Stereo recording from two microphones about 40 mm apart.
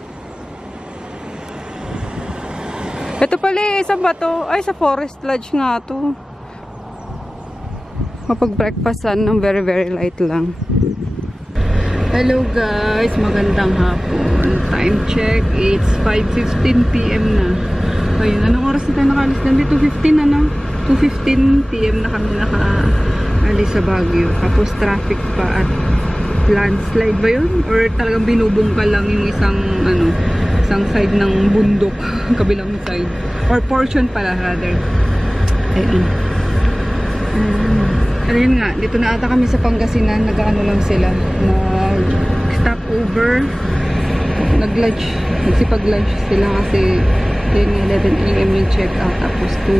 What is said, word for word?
Ito pala eh, saan ba to? Ay, sa Forest Lodge nga to. Kapag breakfastan ng very very light lang. Hello guys, magandang hapon. Time check, it's five fifteen p m na. Ayun, anong oras na tayo nakaalis? Nandito two fifteen ano? two fifteen p m na kami nakaalis sa Baguio. Tapos traffic pa at landslide ba yun? Or talagang binubungkal lang yung isang ano, isang side ng bundok, kabilang side. Or portion pala rather. Ayun. Um, ayun nga, dito na ata kami sa Pangasinan. Nag-ano lang sila. Nag-stop over. Nag-lunch. Nagsipag-lunch sila kasi eleven a m yung check out. Tapos two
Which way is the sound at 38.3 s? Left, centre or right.
Centre.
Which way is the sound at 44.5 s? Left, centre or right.
Centre.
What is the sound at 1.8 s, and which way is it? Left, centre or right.
Vehicle, centre.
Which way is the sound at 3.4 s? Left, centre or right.
Left.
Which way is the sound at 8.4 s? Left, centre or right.
Centre.